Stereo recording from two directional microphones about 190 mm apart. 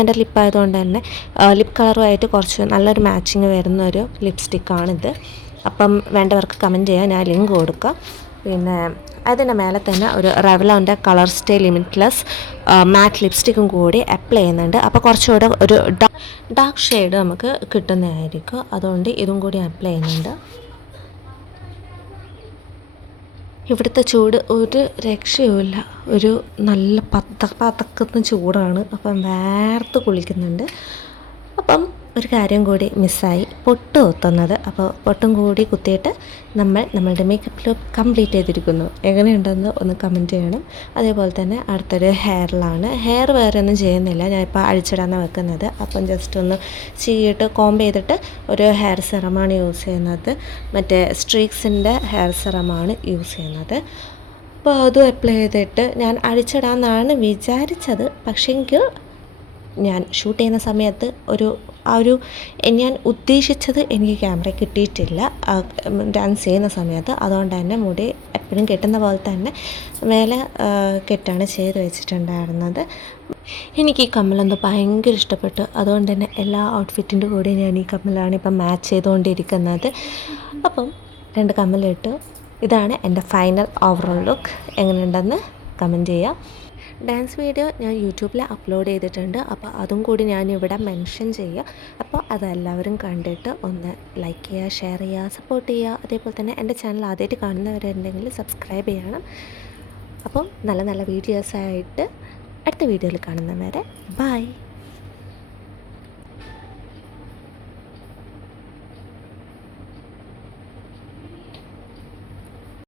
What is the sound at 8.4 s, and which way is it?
A woman's voice, 15° left (ahead or behind).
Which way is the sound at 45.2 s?
40° left (ahead or behind).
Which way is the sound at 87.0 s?
55° left (ahead or behind).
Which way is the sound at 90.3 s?
50° left (ahead or behind).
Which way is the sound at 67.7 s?
35° left (ahead or behind).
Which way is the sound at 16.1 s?
30° left (ahead or behind).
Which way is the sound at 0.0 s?
45° left (ahead or behind).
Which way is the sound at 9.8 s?
40° left (ahead or behind).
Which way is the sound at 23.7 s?
45° left (ahead or behind).